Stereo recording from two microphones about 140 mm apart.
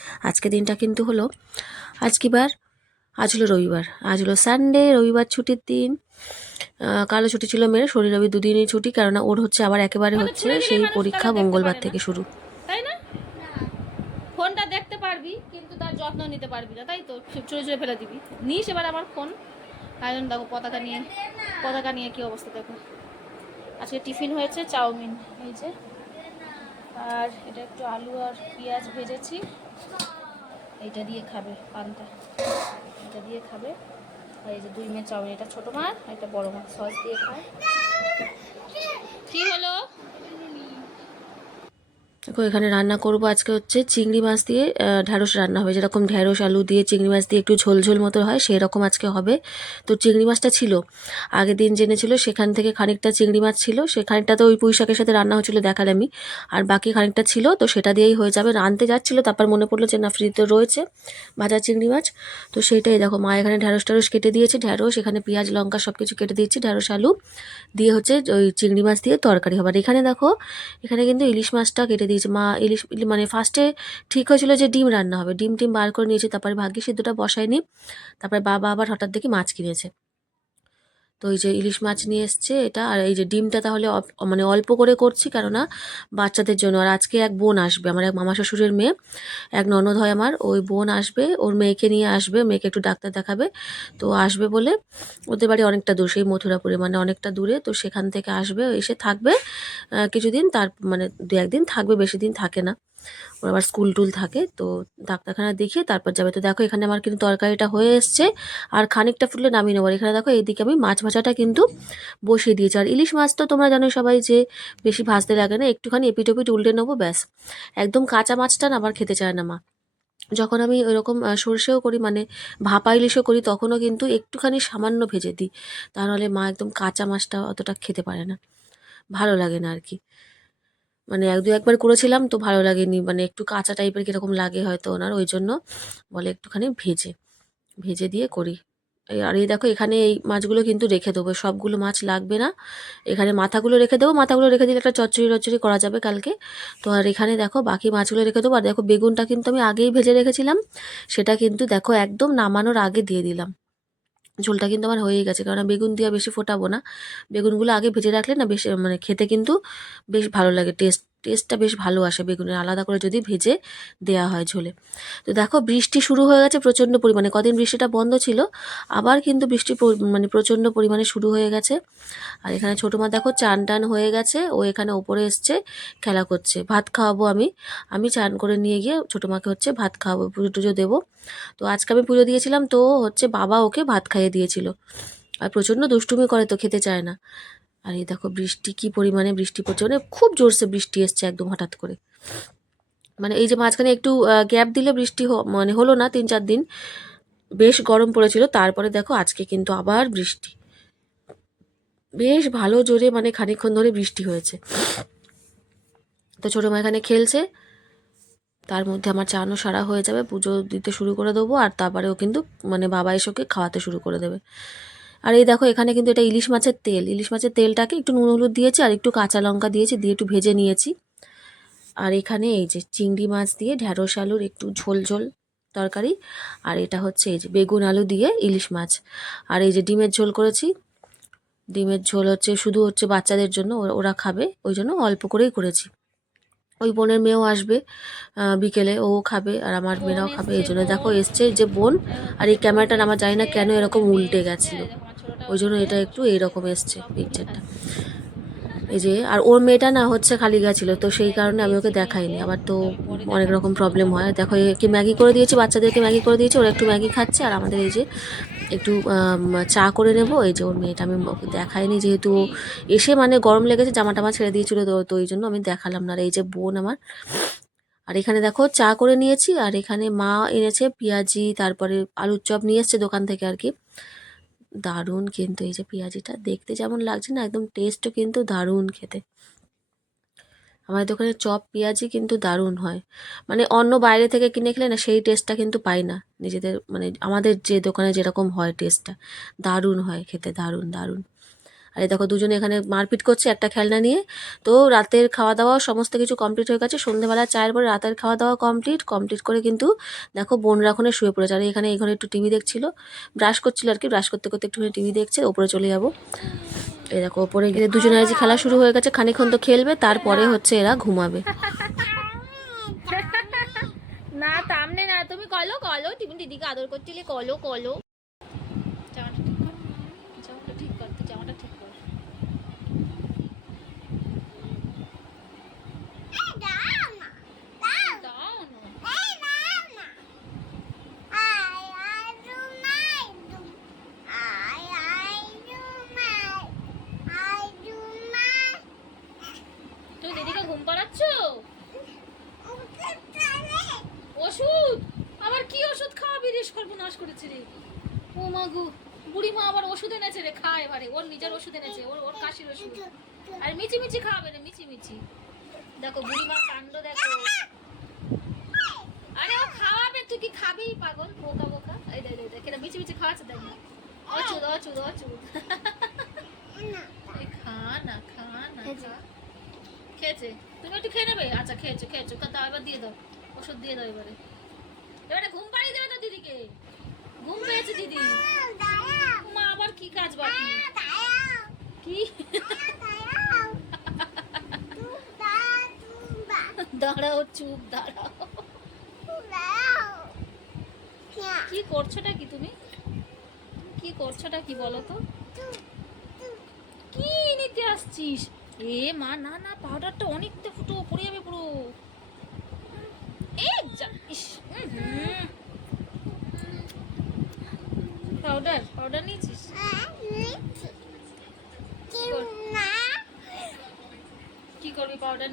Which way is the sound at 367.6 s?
80° left.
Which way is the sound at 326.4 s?
Centre (ahead or behind).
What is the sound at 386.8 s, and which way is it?
A child's voice, 55° left (ahead or behind).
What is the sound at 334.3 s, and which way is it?
Child singing, 10° right (ahead or behind).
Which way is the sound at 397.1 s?
75° left (ahead or behind).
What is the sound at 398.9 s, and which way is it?
Speech, 90° left.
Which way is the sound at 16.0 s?
Centre (ahead or behind).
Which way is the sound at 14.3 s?
Centre (ahead or behind).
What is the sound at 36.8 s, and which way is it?
Speech, 10° left (ahead or behind).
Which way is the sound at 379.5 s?
65° left (ahead or behind).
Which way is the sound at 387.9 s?
55° left (ahead or behind).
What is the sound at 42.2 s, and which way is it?
Speech, 5° right (ahead or behind).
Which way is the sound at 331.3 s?
10° right (ahead or behind).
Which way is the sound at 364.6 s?
70° left (ahead or behind).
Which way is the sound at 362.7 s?
70° left (ahead or behind).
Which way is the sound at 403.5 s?
50° left (ahead or behind).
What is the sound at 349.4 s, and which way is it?
A woman's voice, 90° left.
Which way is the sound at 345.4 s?
85° left.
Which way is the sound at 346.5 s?
90° left.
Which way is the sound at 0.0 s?
10° right (ahead or behind).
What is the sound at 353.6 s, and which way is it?
A woman's voice, 90° left.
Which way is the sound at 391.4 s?
10° left (ahead or behind).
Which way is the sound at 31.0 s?
10° left (ahead or behind).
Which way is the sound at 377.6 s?
30° left (ahead or behind).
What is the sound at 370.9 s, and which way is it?
A woman's voice, 75° left (ahead or behind).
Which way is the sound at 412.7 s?
Centre (ahead or behind).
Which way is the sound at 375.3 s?
90° left.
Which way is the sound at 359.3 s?
65° left (ahead or behind).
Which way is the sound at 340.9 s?
90° left.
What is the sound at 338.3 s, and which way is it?
Cat, 10° right (ahead or behind).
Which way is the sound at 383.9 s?
60° left (ahead or behind).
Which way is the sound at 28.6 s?
5° left (ahead or behind).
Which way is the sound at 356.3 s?
15° left (ahead or behind).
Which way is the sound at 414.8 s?
60° left (ahead or behind).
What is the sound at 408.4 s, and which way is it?
A woman's voice, 60° left (ahead or behind).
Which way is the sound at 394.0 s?
85° left.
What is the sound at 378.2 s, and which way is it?
Children playing, 30° left (ahead or behind).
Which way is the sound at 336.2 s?
10° right (ahead or behind).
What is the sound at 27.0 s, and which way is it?
Speech, 10° left (ahead or behind).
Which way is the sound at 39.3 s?
5° left (ahead or behind).